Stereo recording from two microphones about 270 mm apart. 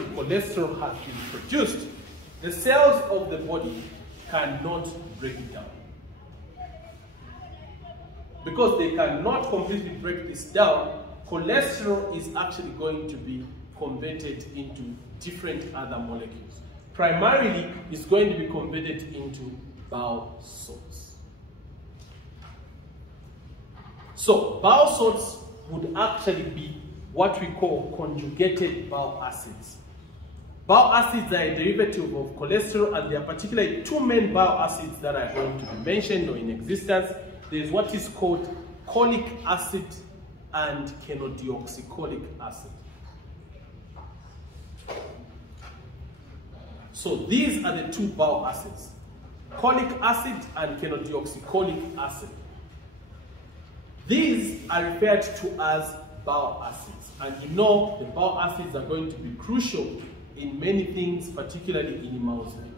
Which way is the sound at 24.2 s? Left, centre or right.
Centre.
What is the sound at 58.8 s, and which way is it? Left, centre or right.
A man's voice, centre.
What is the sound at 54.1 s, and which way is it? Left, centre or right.
A man's voice, centre.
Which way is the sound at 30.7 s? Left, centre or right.
Centre.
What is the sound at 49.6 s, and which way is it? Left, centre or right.
A man's voice, centre.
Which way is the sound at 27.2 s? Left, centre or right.
Centre.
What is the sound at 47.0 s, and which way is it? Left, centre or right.
A man's voice, centre.